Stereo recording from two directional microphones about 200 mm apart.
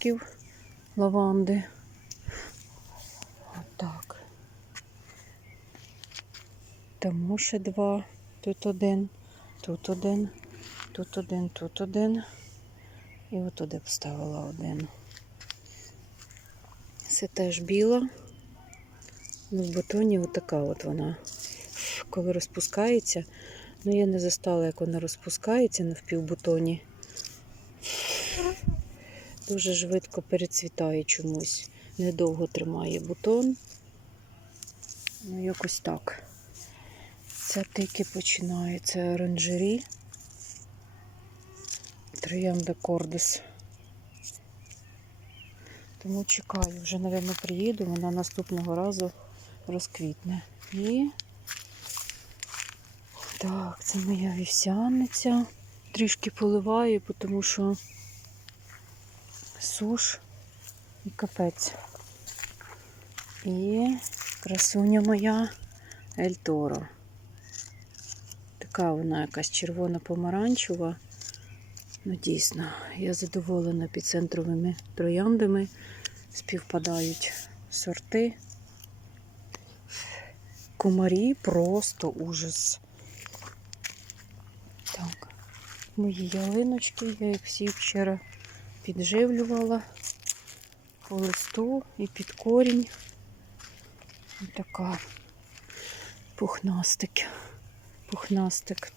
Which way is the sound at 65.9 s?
15° right (ahead or behind).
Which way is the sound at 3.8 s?
20° right (ahead or behind).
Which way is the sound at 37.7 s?
15° right (ahead or behind).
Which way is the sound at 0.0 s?
10° right (ahead or behind).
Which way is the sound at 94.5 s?
15° right (ahead or behind).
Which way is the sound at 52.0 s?
Centre (ahead or behind).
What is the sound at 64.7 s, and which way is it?
Speech, 15° right (ahead or behind).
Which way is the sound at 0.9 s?
10° right (ahead or behind).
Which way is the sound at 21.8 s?
Centre (ahead or behind).